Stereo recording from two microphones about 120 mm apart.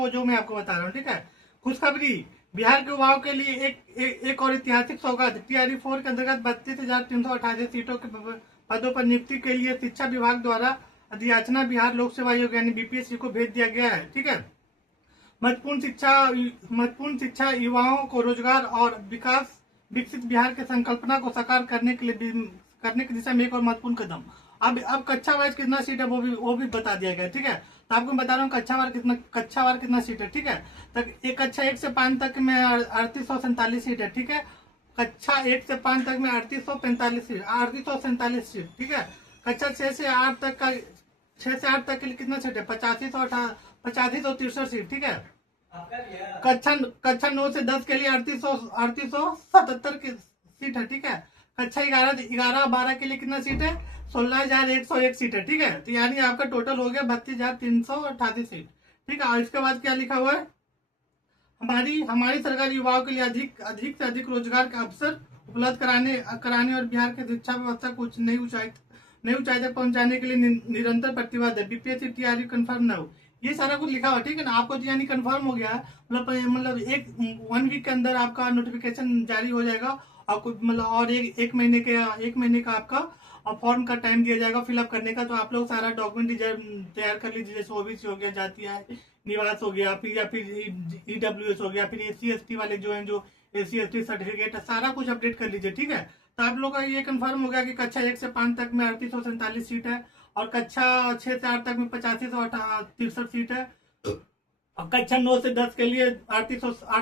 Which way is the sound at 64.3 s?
45° left (ahead or behind).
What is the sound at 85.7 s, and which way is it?
Speech, 40° left (ahead or behind).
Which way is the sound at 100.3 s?
35° left (ahead or behind).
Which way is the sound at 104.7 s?
40° left (ahead or behind).